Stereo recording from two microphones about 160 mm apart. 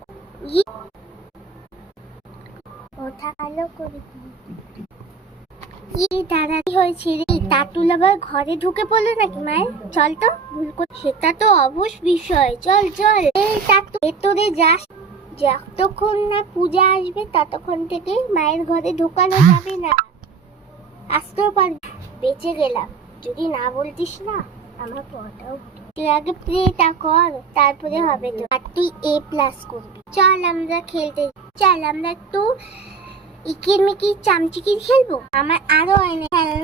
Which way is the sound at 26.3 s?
40° left (ahead or behind).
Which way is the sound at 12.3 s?
40° left (ahead or behind).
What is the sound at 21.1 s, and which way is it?
A child's voice, 35° left (ahead or behind).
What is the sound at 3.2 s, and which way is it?
A child's voice, 20° left (ahead or behind).